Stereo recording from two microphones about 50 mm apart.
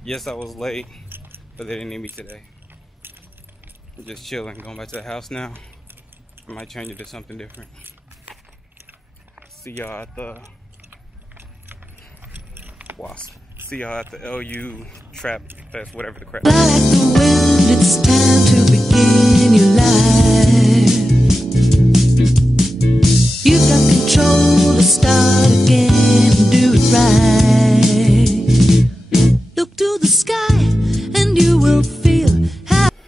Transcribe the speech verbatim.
Yes, I was late, but they didn't need me today. I'm just chilling, going back to the house now. I might change it to something different. See y'all at the Wasp. See y'all at the L U Trap Fest, whatever the crap. Like the wind, it's time to begin your life. You've got control to start again and do it right. Look to the sky and you will feel how.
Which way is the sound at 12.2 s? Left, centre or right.
Right.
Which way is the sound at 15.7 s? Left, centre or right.
Left.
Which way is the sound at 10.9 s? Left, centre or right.
Right.